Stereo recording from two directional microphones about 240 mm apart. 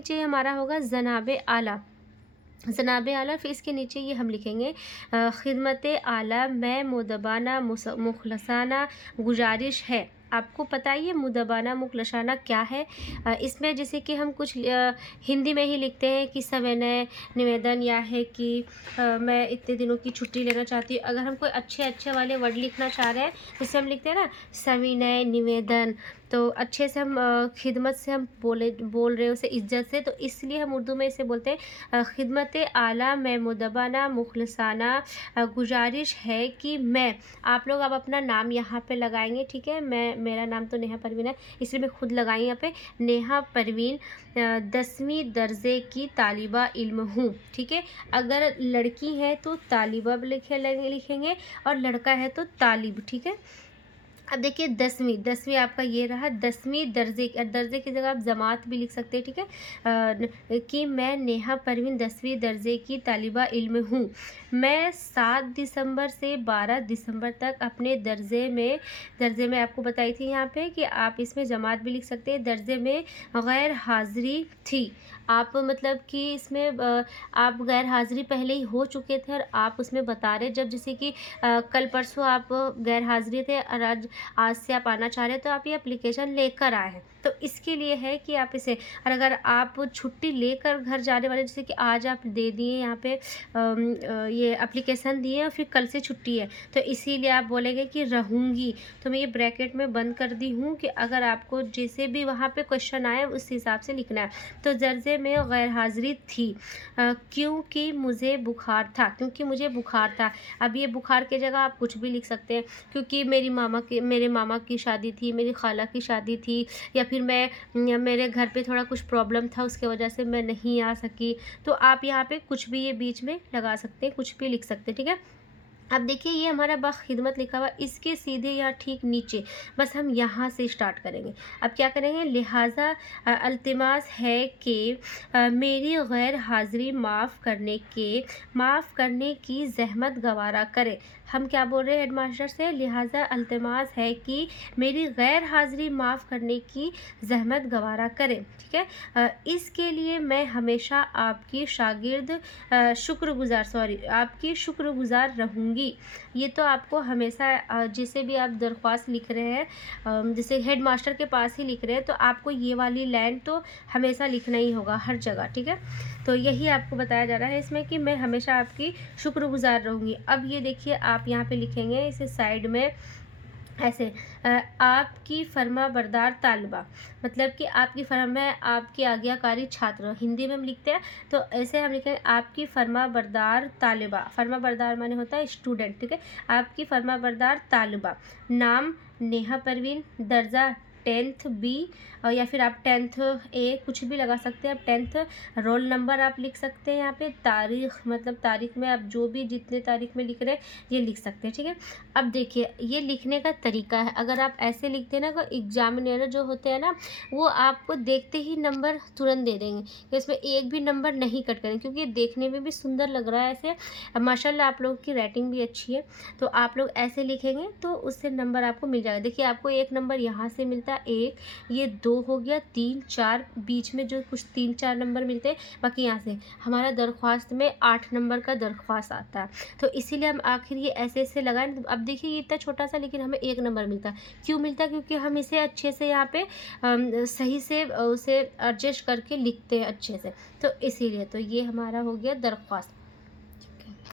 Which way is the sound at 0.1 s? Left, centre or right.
Centre.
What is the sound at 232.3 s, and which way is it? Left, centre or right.
A woman's voice, centre.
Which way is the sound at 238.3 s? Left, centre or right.
Centre.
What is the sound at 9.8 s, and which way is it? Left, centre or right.
A woman's voice, centre.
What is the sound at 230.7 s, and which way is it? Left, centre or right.
Speech, right.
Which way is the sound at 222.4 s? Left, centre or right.
Right.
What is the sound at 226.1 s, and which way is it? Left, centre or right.
A woman's voice, centre.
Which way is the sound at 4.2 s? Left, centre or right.
Centre.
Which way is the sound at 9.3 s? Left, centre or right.
Right.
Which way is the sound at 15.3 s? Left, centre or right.
Centre.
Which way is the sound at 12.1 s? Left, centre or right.
Centre.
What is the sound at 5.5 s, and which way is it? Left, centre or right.
A woman's voice, centre.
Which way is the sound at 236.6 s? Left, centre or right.
Right.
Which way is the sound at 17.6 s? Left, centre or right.
Left.